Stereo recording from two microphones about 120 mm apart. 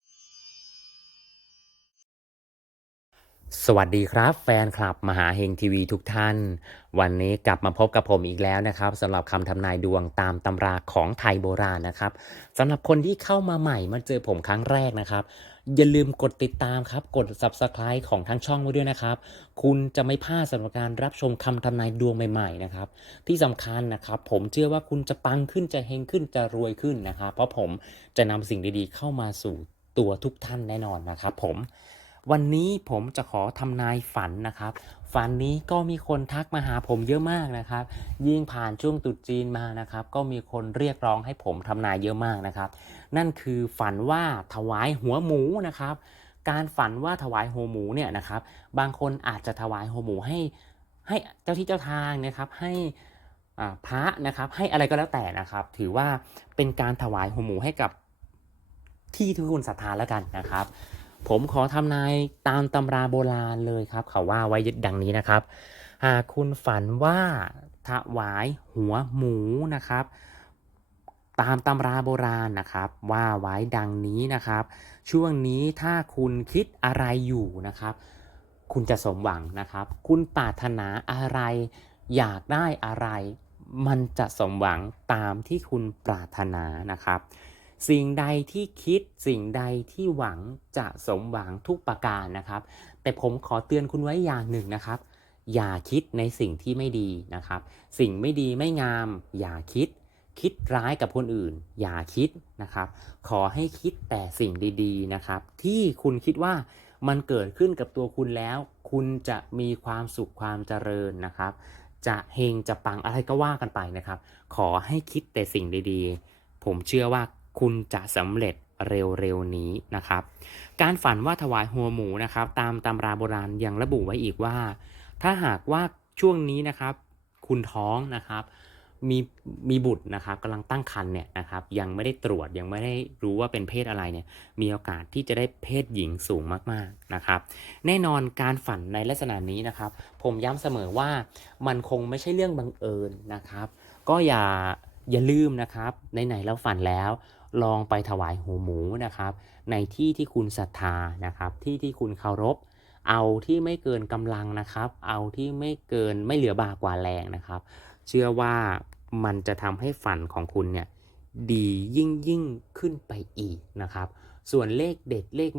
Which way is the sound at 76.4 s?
20° right (ahead or behind).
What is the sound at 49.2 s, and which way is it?
A woman's voice, 15° right (ahead or behind).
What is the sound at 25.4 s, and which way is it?
Speech, 60° left (ahead or behind).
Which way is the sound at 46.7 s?
20° right (ahead or behind).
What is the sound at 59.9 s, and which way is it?
Speech, 5° right (ahead or behind).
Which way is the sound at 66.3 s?
30° right (ahead or behind).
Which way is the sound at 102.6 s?
25° right (ahead or behind).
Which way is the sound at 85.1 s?
15° right (ahead or behind).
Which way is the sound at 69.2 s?
5° right (ahead or behind).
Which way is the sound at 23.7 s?
55° left (ahead or behind).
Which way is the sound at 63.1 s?
35° left (ahead or behind).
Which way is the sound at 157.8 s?
25° right (ahead or behind).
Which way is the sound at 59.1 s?
30° right (ahead or behind).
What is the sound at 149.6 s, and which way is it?
Speech, centre (ahead or behind).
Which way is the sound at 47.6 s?
20° right (ahead or behind).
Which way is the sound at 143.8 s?
20° right (ahead or behind).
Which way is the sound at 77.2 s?
Centre (ahead or behind).